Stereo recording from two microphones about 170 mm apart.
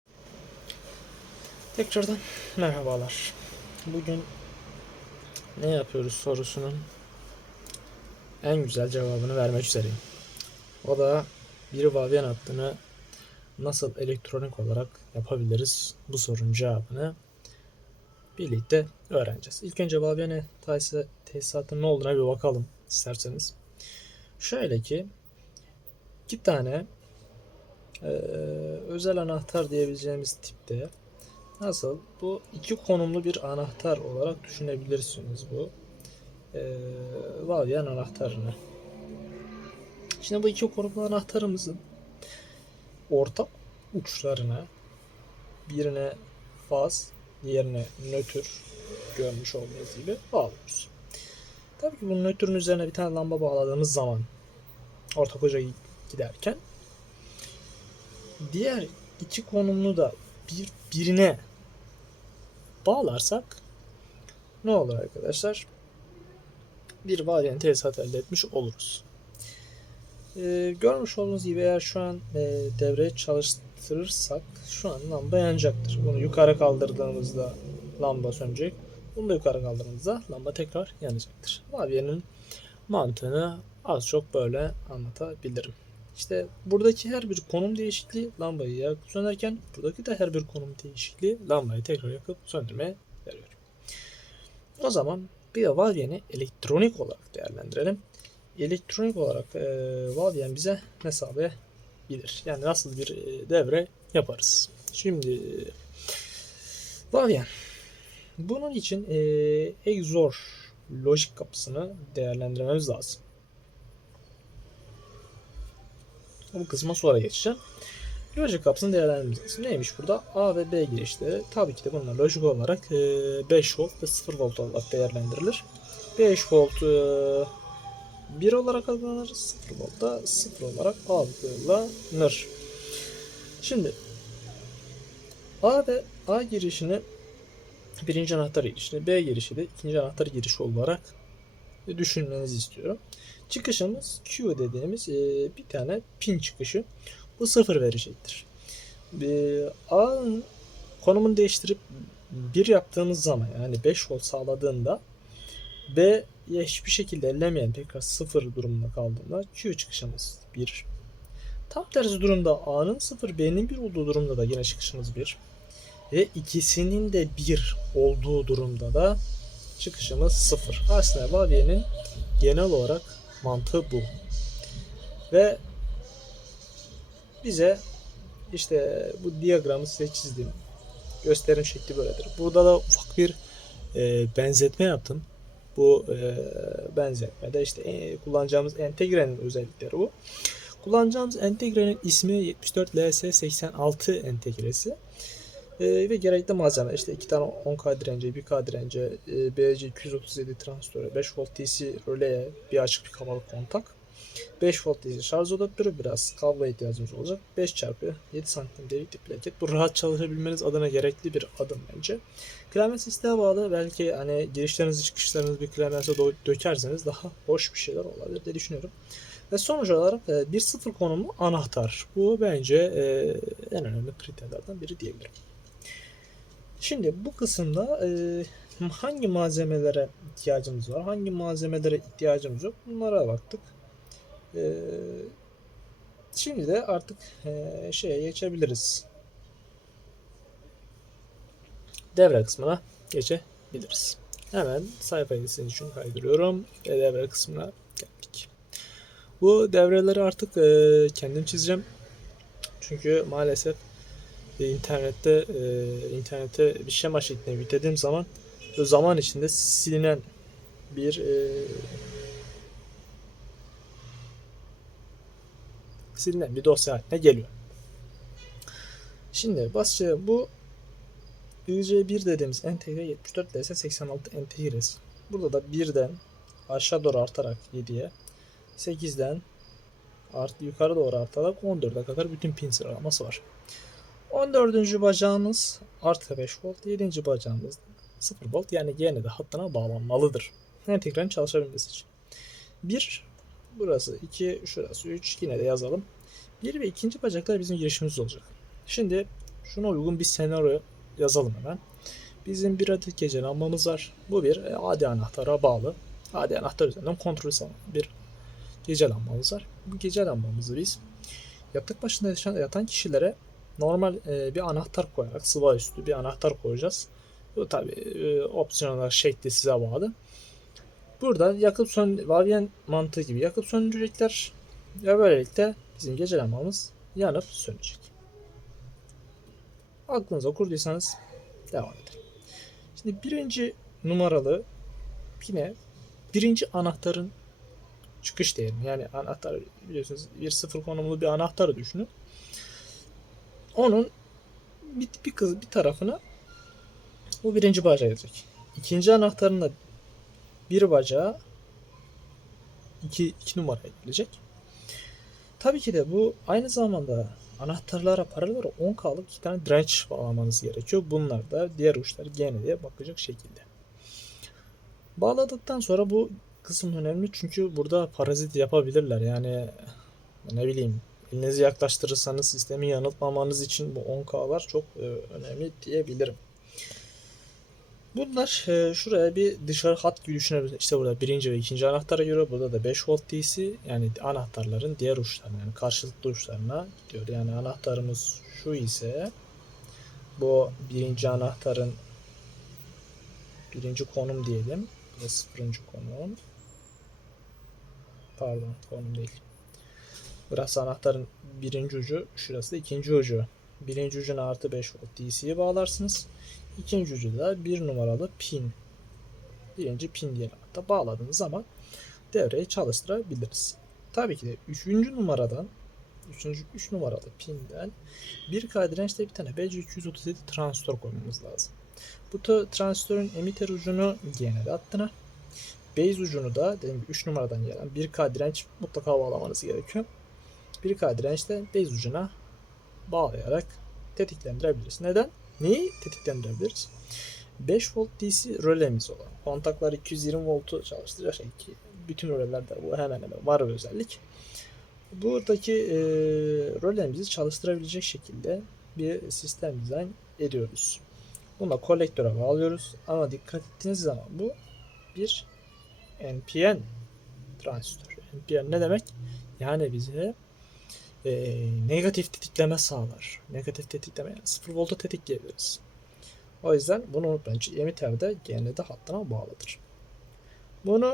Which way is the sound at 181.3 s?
Centre (ahead or behind).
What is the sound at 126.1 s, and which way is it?
Speech, centre (ahead or behind).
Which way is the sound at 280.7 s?
Centre (ahead or behind).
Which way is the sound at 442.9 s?
Centre (ahead or behind).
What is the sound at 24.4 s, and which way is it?
Speech, 5° right (ahead or behind).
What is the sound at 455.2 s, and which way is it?
Speech, centre (ahead or behind).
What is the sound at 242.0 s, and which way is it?
Speech, 5° right (ahead or behind).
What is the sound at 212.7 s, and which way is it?
Speech, centre (ahead or behind).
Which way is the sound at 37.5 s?
5° left (ahead or behind).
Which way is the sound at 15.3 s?
10° right (ahead or behind).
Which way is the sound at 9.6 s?
10° right (ahead or behind).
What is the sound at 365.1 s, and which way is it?
Speech, 10° right (ahead or behind).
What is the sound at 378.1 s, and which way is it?
Speech, 5° right (ahead or behind).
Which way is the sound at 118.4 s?
5° left (ahead or behind).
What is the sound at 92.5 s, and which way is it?
Speech, 5° left (ahead or behind).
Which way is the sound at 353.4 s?
10° right (ahead or behind).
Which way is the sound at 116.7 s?
Centre (ahead or behind).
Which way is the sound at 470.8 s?
Centre (ahead or behind).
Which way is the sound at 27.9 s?
Centre (ahead or behind).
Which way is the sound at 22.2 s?
10° right (ahead or behind).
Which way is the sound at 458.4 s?
10° right (ahead or behind).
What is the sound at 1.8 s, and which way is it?
Speech, centre (ahead or behind).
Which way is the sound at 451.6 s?
Centre (ahead or behind).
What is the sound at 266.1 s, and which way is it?
Speech, centre (ahead or behind).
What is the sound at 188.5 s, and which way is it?
Speech, centre (ahead or behind).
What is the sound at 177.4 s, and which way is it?
Speech, 5° right (ahead or behind).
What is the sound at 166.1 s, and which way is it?
Speech, centre (ahead or behind).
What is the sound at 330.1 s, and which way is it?
Speech, centre (ahead or behind).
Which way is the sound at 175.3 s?
10° right (ahead or behind).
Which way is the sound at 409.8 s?
5° left (ahead or behind).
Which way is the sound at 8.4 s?
5° left (ahead or behind).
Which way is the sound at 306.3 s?
5° right (ahead or behind).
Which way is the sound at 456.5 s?
Centre (ahead or behind).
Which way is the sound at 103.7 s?
10° right (ahead or behind).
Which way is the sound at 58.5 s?
Centre (ahead or behind).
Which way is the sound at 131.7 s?
Centre (ahead or behind).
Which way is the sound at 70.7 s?
Centre (ahead or behind).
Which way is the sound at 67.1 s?
Centre (ahead or behind).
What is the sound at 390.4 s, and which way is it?
Speech, 10° left (ahead or behind).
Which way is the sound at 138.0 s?
Centre (ahead or behind).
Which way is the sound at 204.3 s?
5° right (ahead or behind).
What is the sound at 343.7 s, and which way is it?
Speech, 5° right (ahead or behind).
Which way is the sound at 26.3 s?
5° right (ahead or behind).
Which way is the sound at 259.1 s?
5° right (ahead or behind).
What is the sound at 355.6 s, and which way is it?
Speech, 5° right (ahead or behind).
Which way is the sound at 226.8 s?
5° right (ahead or behind).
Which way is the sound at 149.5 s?
5° left (ahead or behind).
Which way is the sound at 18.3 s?
Centre (ahead or behind).